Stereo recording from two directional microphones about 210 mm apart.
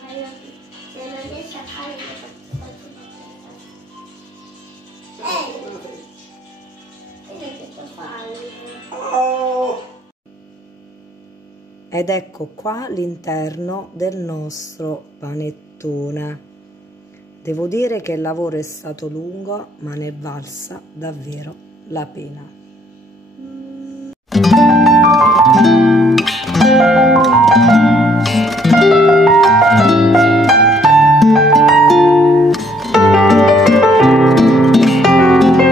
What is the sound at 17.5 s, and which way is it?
A woman's voice, 10° left (ahead or behind).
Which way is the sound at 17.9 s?
15° left (ahead or behind).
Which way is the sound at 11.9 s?
15° left (ahead or behind).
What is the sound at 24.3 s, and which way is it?
Harp, centre (ahead or behind).